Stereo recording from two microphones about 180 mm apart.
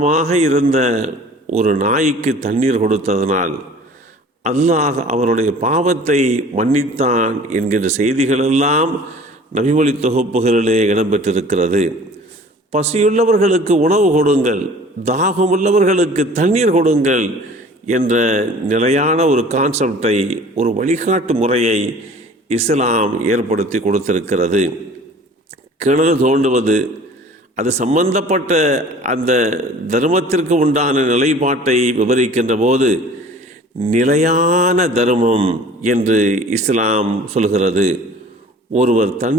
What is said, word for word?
மாக இருந்த ஒரு நாய்க்கு தண்ணீர் கொடுத்ததனால் அல்லாஹ் அவருடைய பாவத்தை மன்னித்தான் என்கின்ற செய்திகளெல்லாம் நபிமொழி தொகுப்புகளிலே இடம்பெற்றிருக்கிறது. பசியுள்ளவர்களுக்கு உணவு கொடுங்கள், தாகமுள்ளவர்களுக்கு தண்ணீர் கொடுங்கள் என்ற நிலையான ஒரு கான்செப்டை, ஒரு வழிகாட்டு முறையை இஸ்லாம் ஏற்படுத்தி கொடுத்திருக்கிறது. கிணறு தோண்டுவது, அது சம்பந்தப்பட்ட அந்த தர்மத்திற்கு உண்டான நிலைப்பாட்டை விவரிக்கின்ற போது நிலையான தர்மம் என்று இஸ்லாம் சொல்கிறது. ஒருவர் தன்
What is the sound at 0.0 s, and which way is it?
A man's voice, 35° right (ahead or behind).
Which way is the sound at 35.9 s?
40° right (ahead or behind).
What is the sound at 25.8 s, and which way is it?
A man's voice, 40° right (ahead or behind).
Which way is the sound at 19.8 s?
40° right (ahead or behind).